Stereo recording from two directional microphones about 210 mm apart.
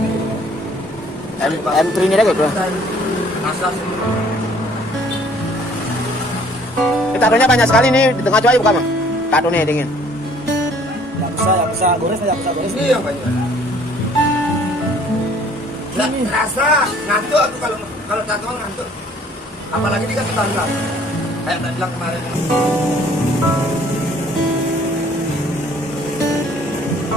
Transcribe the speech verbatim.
Em em trinh đấy rồi. Tadonya banyak sekali nih di tengah cuaca bukan, Bang? Tadonya dingin. Enggak bisa, enggak bisa gores, enggak bisa gores. Iya, banyak. Nah, rasa ngantuk aku kalau kalau tatoan ngantuk. Apalagi dikasih tanggal. Kayak tadi bilang kemarin.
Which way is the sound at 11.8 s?
40° right (ahead or behind).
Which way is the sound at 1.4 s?
Centre (ahead or behind).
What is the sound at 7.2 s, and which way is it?
A man's voice, 5° left (ahead or behind).